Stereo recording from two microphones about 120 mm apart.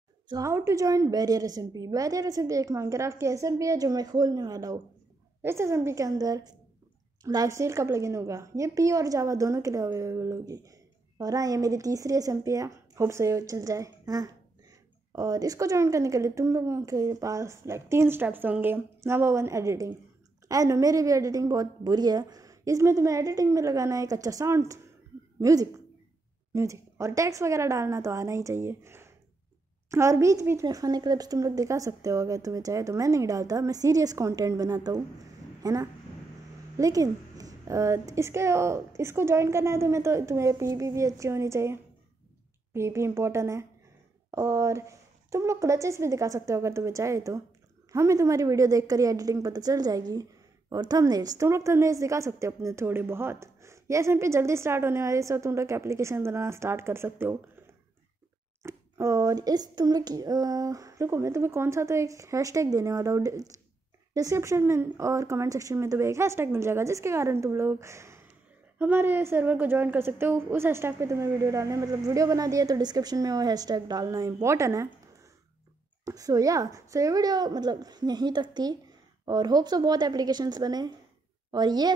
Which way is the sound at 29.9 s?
25° right (ahead or behind).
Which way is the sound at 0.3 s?
25° right (ahead or behind).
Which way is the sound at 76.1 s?
30° right (ahead or behind).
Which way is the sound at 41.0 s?
25° right (ahead or behind).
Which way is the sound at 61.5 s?
20° right (ahead or behind).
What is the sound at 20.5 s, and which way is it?
Speech, 30° right (ahead or behind).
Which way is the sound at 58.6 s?
25° right (ahead or behind).